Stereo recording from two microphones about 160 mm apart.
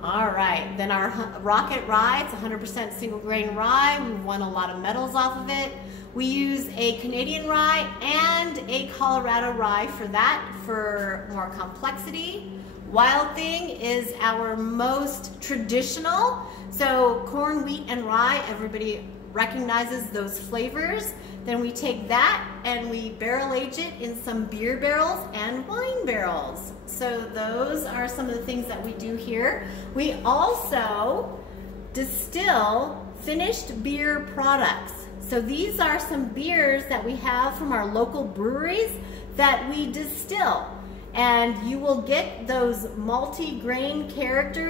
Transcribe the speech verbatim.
All right, then our rocket rye, it's one hundred percent single grain rye. We've won a lot of medals off of it. We use a Canadian rye and a Colorado rye for that, for more complexity. Wild Thing is our most traditional. So corn, wheat, and rye, everybody recognizes those flavors. Then we take that and we barrel age it in some beer barrels and wine barrels. So those are some of the things that we do here. We also distill finished beer products. So these are some beers that we have from our local breweries that we distill. And you will get those multi-grain characters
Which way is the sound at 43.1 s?
25° left (ahead or behind).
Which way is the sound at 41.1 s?
30° left (ahead or behind).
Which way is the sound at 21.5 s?
30° left (ahead or behind).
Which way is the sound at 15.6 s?
25° left (ahead or behind).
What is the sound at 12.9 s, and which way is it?
A woman's voice, 45° left (ahead or behind).